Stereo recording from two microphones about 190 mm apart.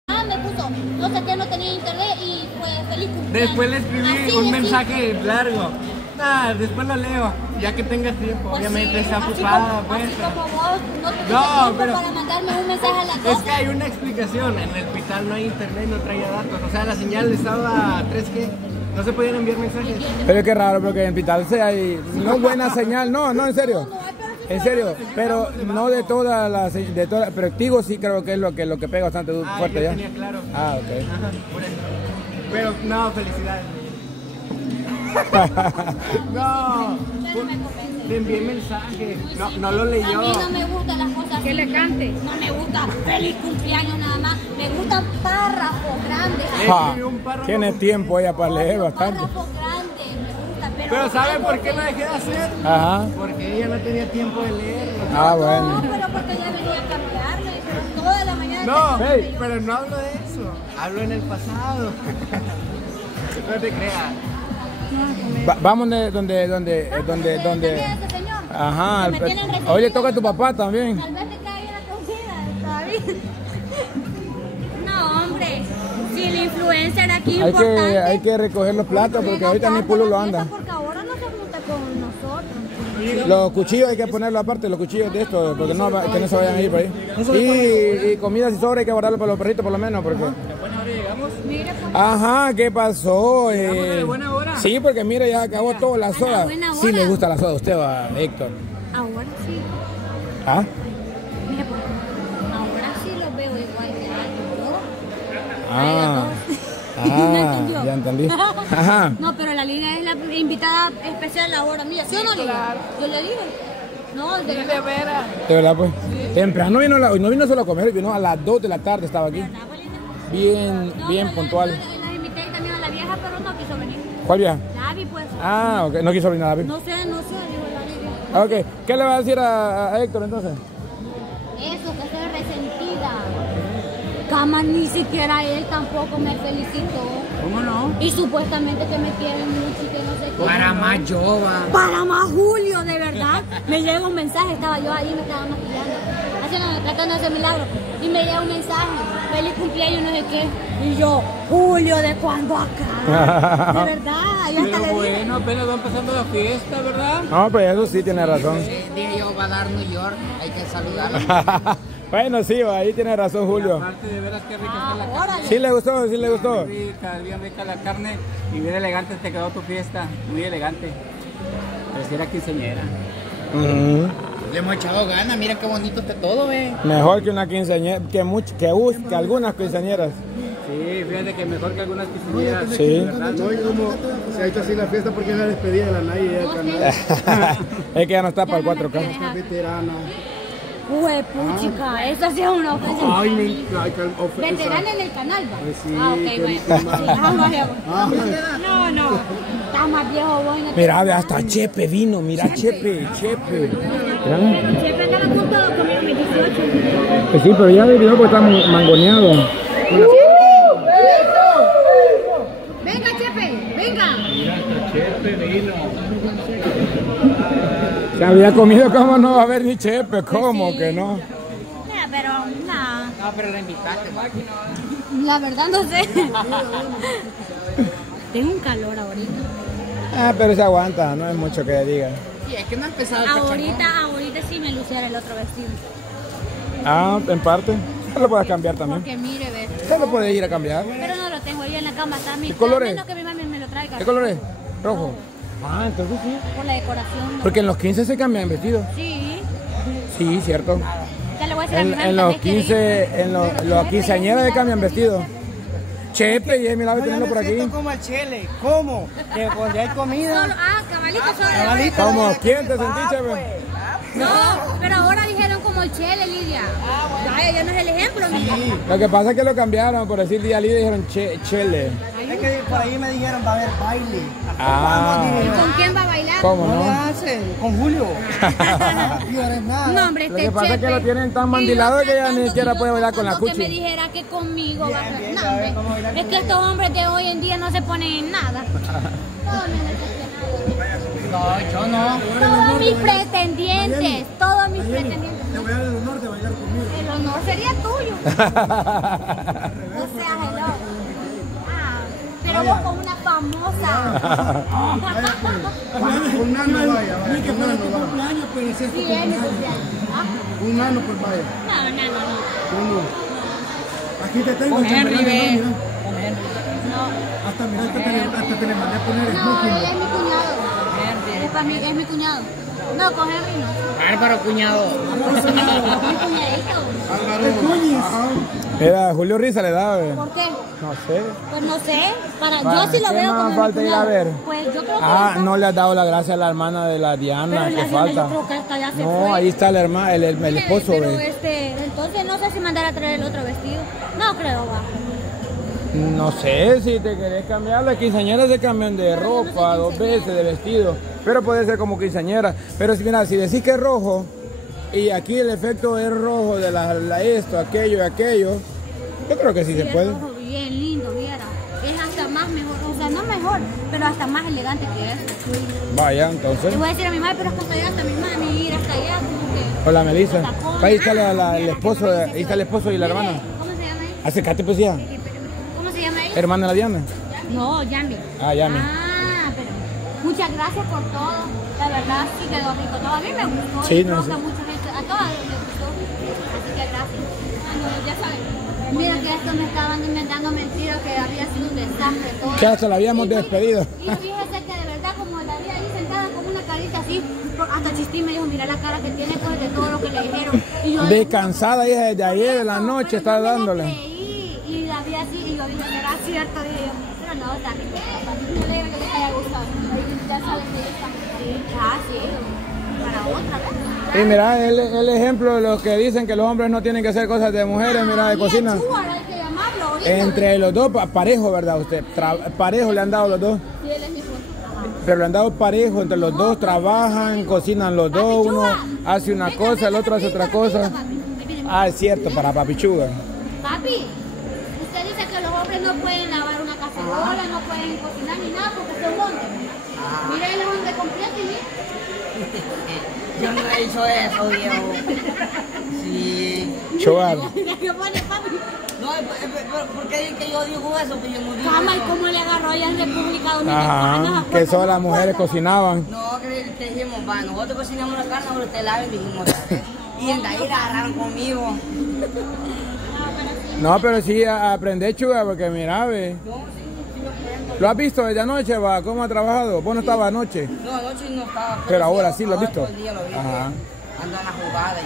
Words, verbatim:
Ah, me puso, no sé qué, no tenía internet y pues feliz cumpleaños. Después le escribí así un mensaje simple. largo. Nah, después lo leo, ya que tengas tiempo. Pues obviamente sí, está ocupada, pues. Así como vos, no te no, pero para mandarme un mensaje a las dos. Es que hay una explicación, en el hospital no hay internet, no traía datos, o sea, la señal estaba tres G. No se podían enviar mensajes. Pero es que raro, porque en Pital se hay no buena señal, no, no, en serio. En serio, pero no de todas las, de todas, pero Tigo sí creo que es lo que lo que pega bastante ah, fuerte ya. Tenía claro. Ah, ok. Ajá, por eso. Pero no, felicidades. No. Le envié mensaje. No, no lo leyó. A mí no me gustan las cosas que le cante. No me gusta feliz cumpleaños nada más. Me gustan párrafos grandes. Ah, tiene tiempo ella para leer bastante. Párrafos grandes, me gusta. Pero, pero ¿saben por qué lo dejé de hacer? Ajá. Porque ella no tenía tiempo de leerlo. Ah, no, bueno. No, pero porque ella venía a cargarme toda la mañana. No, hey. Pero no hablo de eso. Hablo en el pasado. No te creas. Va, vamos de donde, donde, ah, donde, donde, donde. Ajá. Oye, toca a tu papá también. Tal vez te caiga la comida todavía. No, hombre. Si el influencer aquí hay importante. Que, hay que recoger los platos porque ahorita ni pulo lo anda. Porque ahora no se junta con nosotros. Los cuchillos hay que ponerlos aparte, los cuchillos de estos, porque no, que no se vayan a ir por ahí. Y, y comida si sobra hay que guardarlo para los perritos por lo menos, porque. Ajá, ¿qué pasó? Eh, de buena hora. Sí, porque mira, ya acabó toda la soda. Sí le gusta la soda a usted, va, Héctor. Ahora sí. ¿Ah? Mira, pues, ahora sí lo veo igual que ah. Ah, no ya entendí. Ajá. No, pero la Lina es la invitada especial ahora. Mira, ¿sí o no, Lina? Yo le digo. No, de verdad. De verdad, de verdad pues. Sí. Temprano vino, la, no vino solo a comer, vino a las dos de la tarde, estaba aquí. Bien, no, bien no, puntual. La, la invité también a la vieja, pero no quiso venir. ¿Cuál vieja? La Abby, pues. Ah, ok. No quiso venir a la Abby. No sé, no sé, dijo la Abby. Ok. ¿Qué le va a decir a, a Héctor entonces? Eso, que estoy resentida. Cama, ni siquiera él tampoco me felicitó. ¿Cómo no? Y supuestamente que me quieren mucho y que no sé qué. Para más yo, va. Para más Julio, de verdad. Me llega un mensaje, estaba yo ahí, me estaba maquillando, haciendo, tratando de hacer milagro. Y me llega un mensaje, feliz cumpleaños, no sé qué. Y yo, Julio, ¿de cuándo acá? De verdad, ahí hasta le dije. Bueno, apenas va empezando la fiesta, ¿verdad? No, pues eso sí tiene razón. Sí, dije yo, va a dar New York, hay que saludarlo. Bueno, sí, ahí tiene razón Julio. Y aparte de veras que rica está la carne. Sí le gustó, sí le gustó. Bien rica, bien rica la carne y bien elegante te quedó tu fiesta, muy elegante. Pareciera quinceañera. Uh-huh. Le hemos echado ganas, mira qué bonito está todo, eh. Mejor que una quinceañera, que much, que, us, que algunas quinceañeras. Sí, fíjate que mejor que algunas quinceañeras. Sí. Sí. No, y como se ha hecho así la fiesta porque es la despedida de la Naya y del canal. Es que ya no está para el cuatro K. Está veterana. Uy, puchica, ah. Eso sí es una ofensa. Ay, me, ay, veterana en el canal, ¿va? Pues sí, ah, ok, bueno. Sí, ah, vaya, ah. No, no. Está más viejo, bueno. Mira, hasta Chepe vino, mira, Chepe, Chepe. Pero Chepe andaba con todo conmigo en dieciocho. Pues sí, pero ya vino porque estamos mangoneados. Venga, Chepe, venga. Mira, hasta Chepe vino. Se había comido, ¿cómo no va a haber ni Chepe? ¿Cómo pues sí. Que no? Ya, pero nada. No, pero la invitaste, máquina. La verdad no sé. Tengo un calor ahorita. Ah, pero se aguanta, no es mucho que diga. Sí, es que no ha empezado el Ahorita, cachacón. ahorita sí me luciera el otro vestido. Ah, en parte. Se lo puedes cambiar también. Porque mire, ve. Se lo puede ir a cambiar. Pero no lo tengo ahí en la cama, está. ¿Qué color es? Que mi mami me lo traiga. ¿Qué color es? Rojo. Ah, entonces sí. Por la decoración. ¿No? Porque en los quince se cambian vestidos. Sí. Sí, cierto. Ya le voy a decir en, a mi en los quince, en los, los quinceañeras se cambian vestidos. Chepe, y mira, no, tenerlo por aquí. Como el Chele, ¿cómo? Que donde hay comida. Solo, ah, cabalito solo. Cabalito. ¿Cómo? ¿Quién te sentís, Chepe? No, pero ahora dijeron como el Chele, Lidia. Ah, bueno. Ay, ya no es el ejemplo, mira. Sí. Lo que pasa es que lo cambiaron, por decir día Lidia dijeron che, Chele. Es que por ahí me dijeron va a haber baile. Ah. ¿Y con quién va a bailar? ¿Cómo no? ¿Qué hace? Con Julio. No, hombre, este Lo que pasa Chepe. es que lo tienen tan mandilado que ya ni siquiera puede bailar con la cuchi. Que me dijera que conmigo bien, va a bien, no, hombre. Es que estos hombres de hoy en día no se ponen en nada. No, yo no. Todos mis pretendientes, todos mis pretendientes. Te voy a dar el honor de bailar conmigo. El honor sería tuyo. O sea, hello. Ah, pero vos con una famosa. Un nano vaya, vaya. Que fuera tu cumpleaños, pero es esto. Sí, es mi cumpleaños. Un nano, pues vaya. No, nano, no. Aquí te tengo. Con Henry, ve. Con Henry. No. Hasta, mira, hasta te le mandé a poner el smoking. No, él es mi cuñado. Es, para mí, es mi cuñado. No, con Henry no. Álvaro, cuñado. Es mi cuñadito. Álvaro. Mira, Julio Risa le da, ¿ve? ¿Por qué? No sé. Pues no sé. Para, para yo sí lo veo como falta ir a ver. Pues yo creo que ah, no le has dado la gracia a la hermana de la Diana. Pero que la falta. Yo creo que hasta ya se no, fue. Ahí está el hermano, el, el, el esposo, pero ¿ve? Este, entonces no sé si mandar a traer el otro vestido. No creo, va. No sé, si te querés cambiar, las quinceañeras se cambian de ropa dos veces, de vestido, pero puede ser como quinceañera. Pero si, mira, si decís que es rojo, y aquí el efecto es rojo de la, la esto, aquello y aquello, yo creo que sí, sí se puede. Rojo, bien lindo, viera. Es hasta más mejor, o sea, no mejor, pero hasta más elegante que es. Vaya, entonces. Le voy a decir a mi madre, pero es que hasta allá, hasta mi mami, ir hasta allá, como que... Hola, Melissa. Ahí está la, la, el esposo, ahí está el esposo y la hermana. ¿Cómo se llama ahí? Acércate, pues ya. ¿Hermana de la Diana? No, Yami. Ah, Yami. Ah, pero muchas gracias por todo. La verdad sí quedó rico todo. A mí me gustó. Sí, y no sé. Mucho gente. A todas les gustó. Así que gracias. Bueno, ya saben. Mira que esto me estaban inventando mentiras, que había sido un desastre todo. Que hasta la habíamos y, despedido. Y fíjese que de verdad, como la vi ahí sentada con una carita así, hasta Chistín me dijo, mira la cara que tiene pues de todo lo que le dijeron. Y yo, descansada ahí desde ayer de la noche, estaba dándole. Y la vi así y yo dije, era cierto, dije yo, pero no, está rico. Me alegro que les haya gustado. Ya saben que está. Ah, sí, para otra vez. Y mira, el, el ejemplo de los que dicen que los hombres no tienen que hacer cosas de mujeres, ah, mira, de cocina. Chúbara, hay que llamarlo ahorita. Entre los dos, parejo, ¿verdad? Usted, Tra parejo le han dado los dos. Sí, él es mi esposo. Pero le han dado parejo, entre los dos trabajan, cocinan los dos, uno hace una cosa, el otro hace otra cosa. Ah, es cierto, para papichuga. Papi. Usted dice que los hombres no pueden lavar una cacerola, no pueden cocinar ni nada porque son hombres. Mira el hombre completo y mira. Yo no he hecho eso, viejo. Sí. Choar. No, ¿por qué que yo digo eso? Que yo no digo Cama, ¿y cómo le agarró allá en República Dominicana? Que solo las mujeres cocinaban. No, que te dijimos, va, nosotros cocinamos la carne, ahora te laven, dijimos. Y en de ahí la agarraron conmigo. No, pero sí aprende, Chuga, porque mira, ve. No, sí, sí lo aprendo. ¿Lo has visto desde anoche, va? ¿Cómo ha trabajado? ¿Vos no estabas anoche? No, anoche no estaba. Pero, pero ahora sí lo has visto. Día lo vi. Ajá. Ando en la jugada.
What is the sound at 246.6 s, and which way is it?
Speech, 15° right (ahead or behind).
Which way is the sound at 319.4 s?
20° right (ahead or behind).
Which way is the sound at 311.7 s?
30° right (ahead or behind).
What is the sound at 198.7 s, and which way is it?
Speech, 35° right (ahead or behind).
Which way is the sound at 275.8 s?
60° right (ahead or behind).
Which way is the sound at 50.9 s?
5° right (ahead or behind).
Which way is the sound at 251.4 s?
5° right (ahead or behind).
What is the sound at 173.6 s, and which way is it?
Speech, 20° left (ahead or behind).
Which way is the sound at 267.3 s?
45° right (ahead or behind).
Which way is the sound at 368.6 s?
50° left (ahead or behind).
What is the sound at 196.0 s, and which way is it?
A woman's voice, 25° right (ahead or behind).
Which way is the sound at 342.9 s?
10° right (ahead or behind).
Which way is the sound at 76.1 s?
60° right (ahead or behind).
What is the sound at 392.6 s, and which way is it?
Speech, 30° left (ahead or behind).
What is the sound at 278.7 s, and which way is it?
A woman's voice, 45° right (ahead or behind).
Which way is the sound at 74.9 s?
60° right (ahead or behind).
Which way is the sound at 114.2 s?
20° left (ahead or behind).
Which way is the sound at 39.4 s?
10° right (ahead or behind).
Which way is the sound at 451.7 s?
25° left (ahead or behind).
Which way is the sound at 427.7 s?
25° left (ahead or behind).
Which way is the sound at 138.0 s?
25° right (ahead or behind).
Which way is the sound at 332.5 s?
25° right (ahead or behind).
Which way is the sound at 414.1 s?
15° right (ahead or behind).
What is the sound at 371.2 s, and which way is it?
Speech, 25° left (ahead or behind).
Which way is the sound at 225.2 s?
20° right (ahead or behind).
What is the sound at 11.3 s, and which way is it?
A man's voice, 5° right (ahead or behind).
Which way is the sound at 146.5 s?
25° right (ahead or behind).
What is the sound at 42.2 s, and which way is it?
Speech, 25° left (ahead or behind).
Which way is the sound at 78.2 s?
20° left (ahead or behind).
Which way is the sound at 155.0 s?
25° left (ahead or behind).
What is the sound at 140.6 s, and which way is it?
Speech, 70° left (ahead or behind).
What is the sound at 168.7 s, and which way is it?
Speech, 15° left (ahead or behind).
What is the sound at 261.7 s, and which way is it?
Speech, 10° right (ahead or behind).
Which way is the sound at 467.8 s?
5° left (ahead or behind).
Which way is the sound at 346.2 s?
35° right (ahead or behind).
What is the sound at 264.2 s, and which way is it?
Speech, 60° right (ahead or behind).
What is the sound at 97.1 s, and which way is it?
Speech, 30° left (ahead or behind).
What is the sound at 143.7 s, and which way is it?
A woman's voice, 10° right (ahead or behind).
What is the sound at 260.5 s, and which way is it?
Speech, 65° right (ahead or behind).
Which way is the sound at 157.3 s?
10° right (ahead or behind).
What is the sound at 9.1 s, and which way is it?
A woman's voice, 5° right (ahead or behind).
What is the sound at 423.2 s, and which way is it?
A man's voice, 30° left (ahead or behind).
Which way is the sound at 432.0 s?
30° left (ahead or behind).